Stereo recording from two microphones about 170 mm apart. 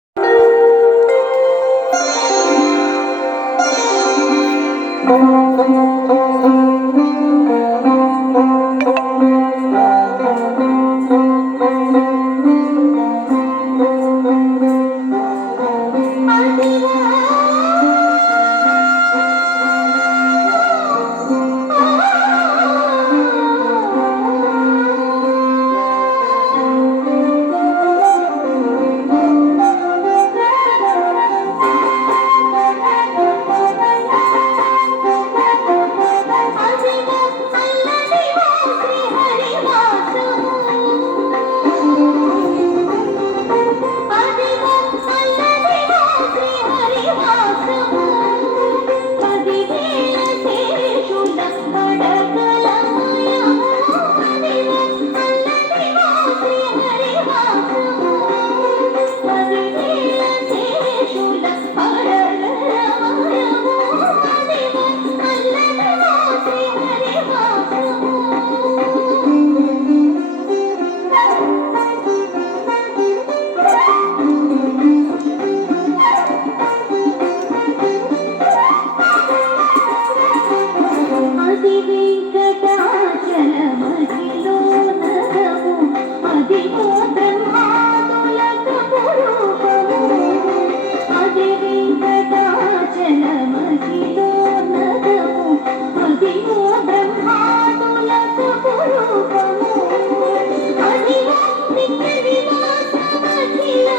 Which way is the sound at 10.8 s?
5° right (ahead or behind).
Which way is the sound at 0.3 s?
20° left (ahead or behind).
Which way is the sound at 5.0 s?
15° left (ahead or behind).